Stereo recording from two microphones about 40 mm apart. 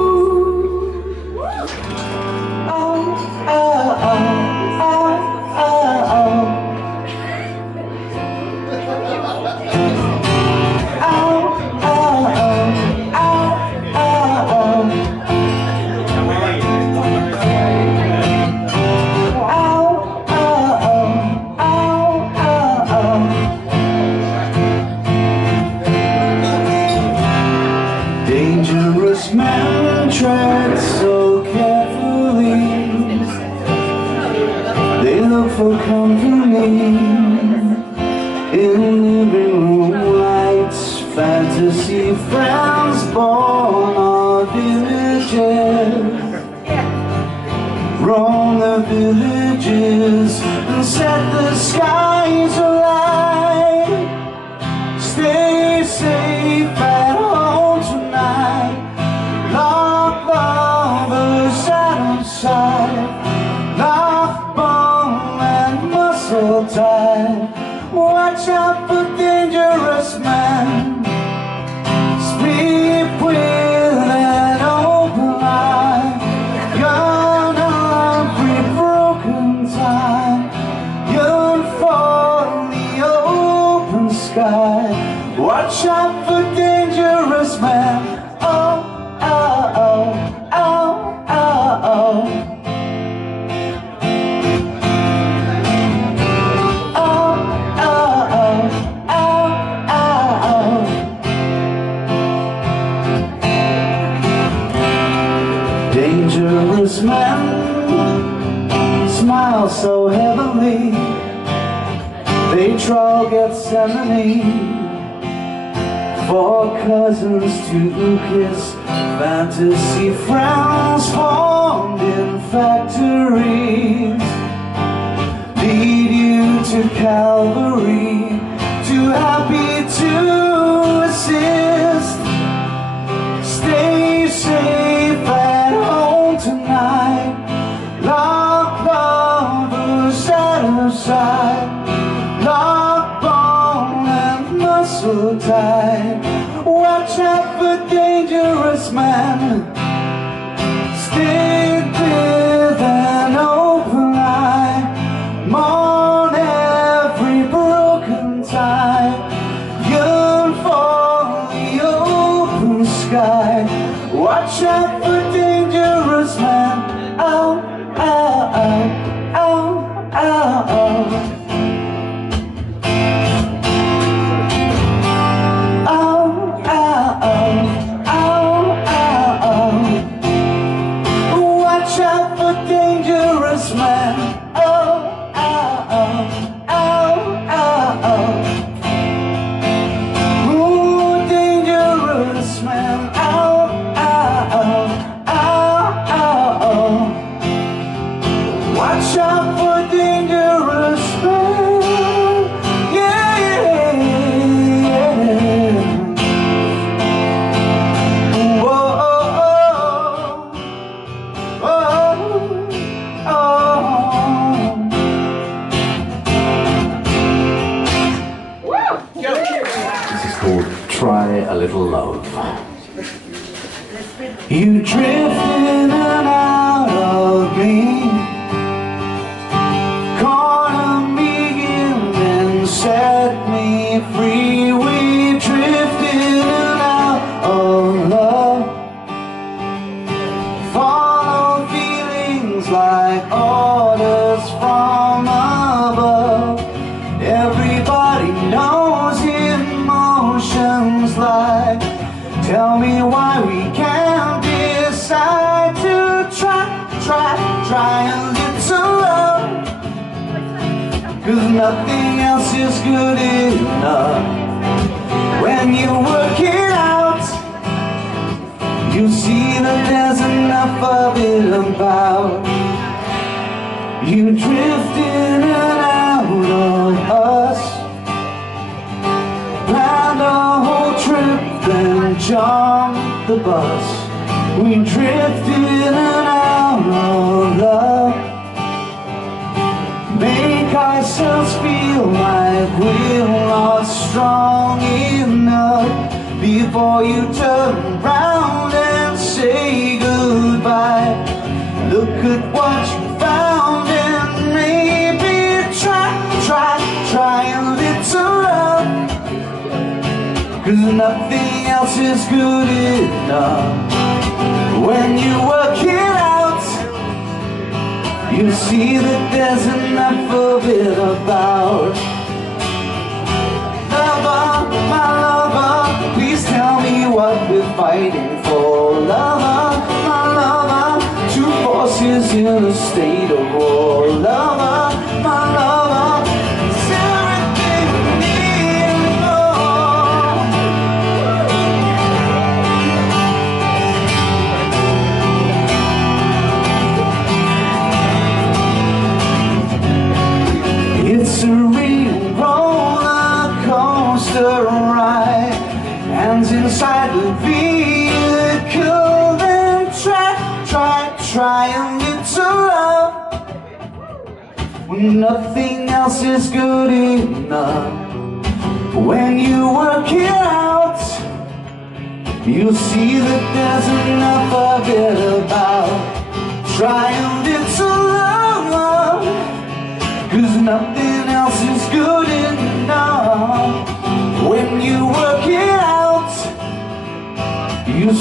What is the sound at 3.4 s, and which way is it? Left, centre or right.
Music, centre.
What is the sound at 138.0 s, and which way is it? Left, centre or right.
Music, centre.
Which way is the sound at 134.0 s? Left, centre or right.
Centre.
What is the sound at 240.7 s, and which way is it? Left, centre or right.
Music, centre.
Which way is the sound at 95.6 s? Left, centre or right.
Centre.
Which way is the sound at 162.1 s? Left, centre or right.
Centre.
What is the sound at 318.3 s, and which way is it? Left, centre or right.
Music, centre.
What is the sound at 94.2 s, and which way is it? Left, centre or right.
Music, centre.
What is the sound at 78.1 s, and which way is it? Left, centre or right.
Music, centre.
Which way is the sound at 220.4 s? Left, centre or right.
Centre.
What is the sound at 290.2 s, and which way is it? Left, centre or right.
Music, centre.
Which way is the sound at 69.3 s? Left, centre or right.
Centre.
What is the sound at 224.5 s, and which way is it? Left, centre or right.
A capella, centre.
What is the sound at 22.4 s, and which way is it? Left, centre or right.
Music, centre.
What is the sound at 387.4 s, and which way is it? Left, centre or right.
Music, centre.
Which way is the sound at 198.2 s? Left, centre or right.
Centre.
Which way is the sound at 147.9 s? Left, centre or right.
Centre.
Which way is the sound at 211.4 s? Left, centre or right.
Centre.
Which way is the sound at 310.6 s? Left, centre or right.
Centre.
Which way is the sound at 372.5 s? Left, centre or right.
Centre.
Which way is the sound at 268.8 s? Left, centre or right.
Centre.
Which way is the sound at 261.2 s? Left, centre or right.
Centre.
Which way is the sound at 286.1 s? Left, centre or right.
Centre.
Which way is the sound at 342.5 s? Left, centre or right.
Centre.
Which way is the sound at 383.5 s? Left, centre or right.
Centre.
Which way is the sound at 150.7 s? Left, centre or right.
Centre.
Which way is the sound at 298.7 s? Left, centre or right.
Centre.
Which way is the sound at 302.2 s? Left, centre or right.
Centre.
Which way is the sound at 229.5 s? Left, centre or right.
Centre.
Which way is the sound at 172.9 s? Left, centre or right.
Centre.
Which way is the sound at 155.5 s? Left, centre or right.
Centre.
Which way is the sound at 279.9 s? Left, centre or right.
Centre.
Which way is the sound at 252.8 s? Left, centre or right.
Centre.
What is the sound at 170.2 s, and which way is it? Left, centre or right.
Music, centre.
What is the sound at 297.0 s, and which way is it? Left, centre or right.
Music, centre.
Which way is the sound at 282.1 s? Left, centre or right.
Centre.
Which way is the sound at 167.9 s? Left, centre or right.
Centre.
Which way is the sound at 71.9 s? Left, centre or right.
Centre.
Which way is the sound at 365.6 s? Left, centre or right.
Centre.